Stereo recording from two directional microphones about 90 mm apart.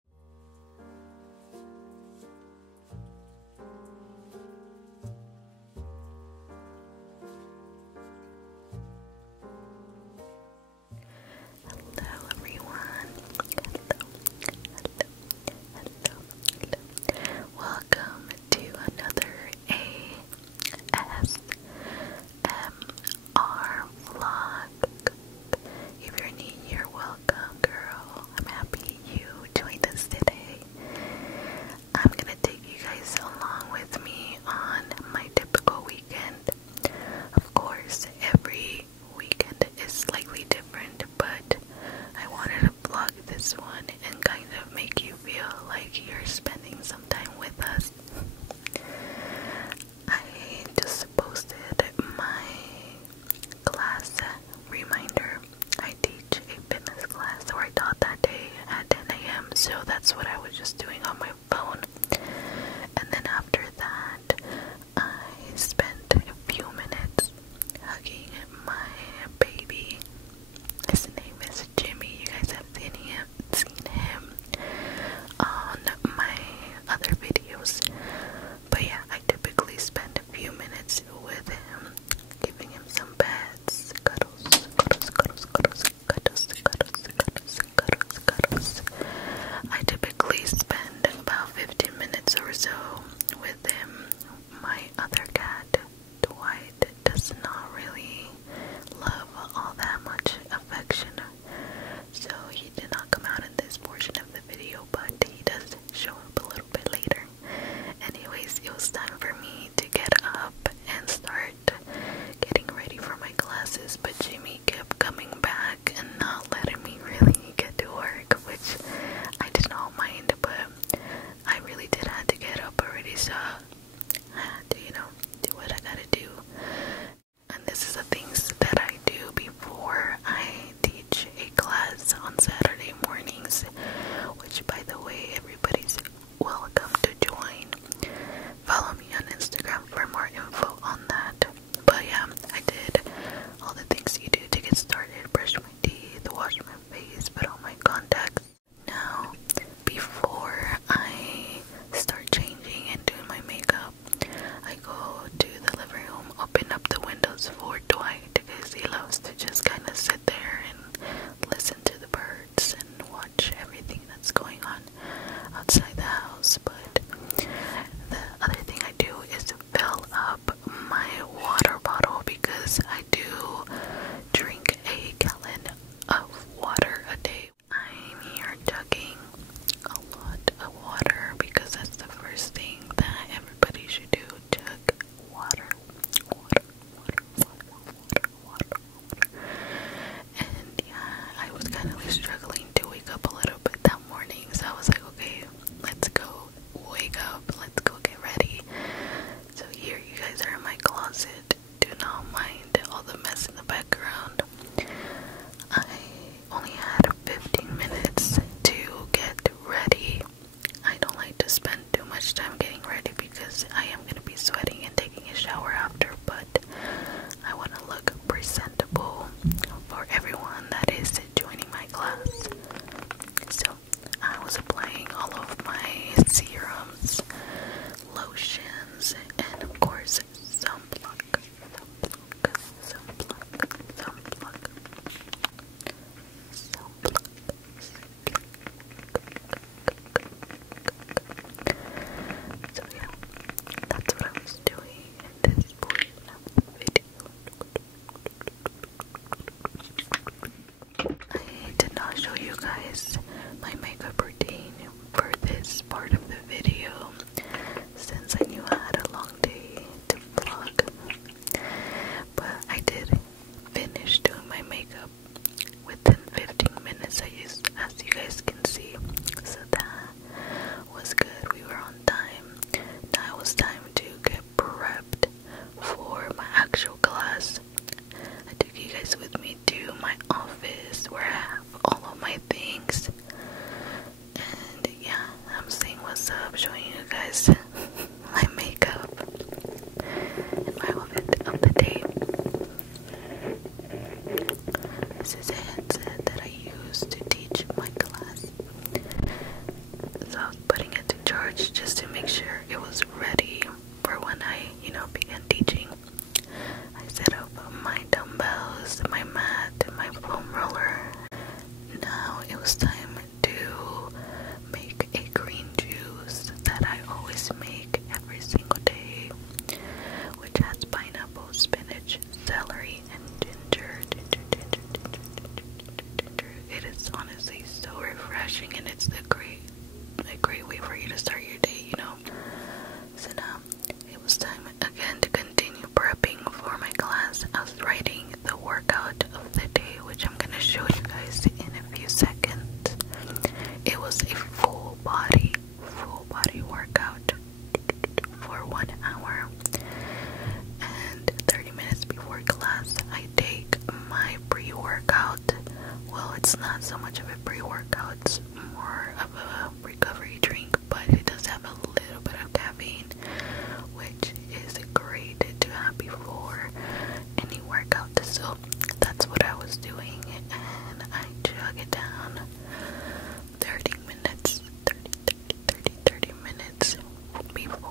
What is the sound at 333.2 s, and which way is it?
Whispering, 30° left (ahead or behind).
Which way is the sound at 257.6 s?
20° left (ahead or behind).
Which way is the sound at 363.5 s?
30° left (ahead or behind).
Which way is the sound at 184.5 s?
10° left (ahead or behind).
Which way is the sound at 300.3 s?
30° right (ahead or behind).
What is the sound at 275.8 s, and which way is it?
Whispering, 25° right (ahead or behind).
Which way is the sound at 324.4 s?
30° left (ahead or behind).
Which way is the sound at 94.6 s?
20° left (ahead or behind).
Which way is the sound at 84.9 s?
40° left (ahead or behind).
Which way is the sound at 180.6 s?
20° right (ahead or behind).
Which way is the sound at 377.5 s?
25° right (ahead or behind).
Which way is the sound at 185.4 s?
35° left (ahead or behind).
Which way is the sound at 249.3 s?
10° right (ahead or behind).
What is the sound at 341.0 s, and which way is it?
Whispering, 40° left (ahead or behind).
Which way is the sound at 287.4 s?
20° right (ahead or behind).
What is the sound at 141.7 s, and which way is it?
Whispering, 30° right (ahead or behind).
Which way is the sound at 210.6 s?
35° right (ahead or behind).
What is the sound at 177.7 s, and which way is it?
Whispering, 15° left (ahead or behind).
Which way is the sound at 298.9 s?
40° left (ahead or behind).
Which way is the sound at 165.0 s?
20° left (ahead or behind).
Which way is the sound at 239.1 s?
25° right (ahead or behind).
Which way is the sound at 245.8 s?
35° left (ahead or behind).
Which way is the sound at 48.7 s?
30° left (ahead or behind).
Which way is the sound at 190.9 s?
30° left (ahead or behind).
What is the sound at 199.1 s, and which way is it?
Whispering, 30° right (ahead or behind).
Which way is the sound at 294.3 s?
40° left (ahead or behind).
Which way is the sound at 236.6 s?
30° right (ahead or behind).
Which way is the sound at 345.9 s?
30° right (ahead or behind).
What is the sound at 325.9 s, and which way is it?
Whispering, 10° left (ahead or behind).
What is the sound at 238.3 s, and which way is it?
Typing, 25° right (ahead or behind).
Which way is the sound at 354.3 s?
35° left (ahead or behind).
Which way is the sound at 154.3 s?
25° right (ahead or behind).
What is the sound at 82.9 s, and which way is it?
Whispering, 40° left (ahead or behind).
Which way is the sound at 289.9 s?
25° right (ahead or behind).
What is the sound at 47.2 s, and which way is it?
Whispering, 30° right (ahead or behind).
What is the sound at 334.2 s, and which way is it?
Whispering, 25° right (ahead or behind).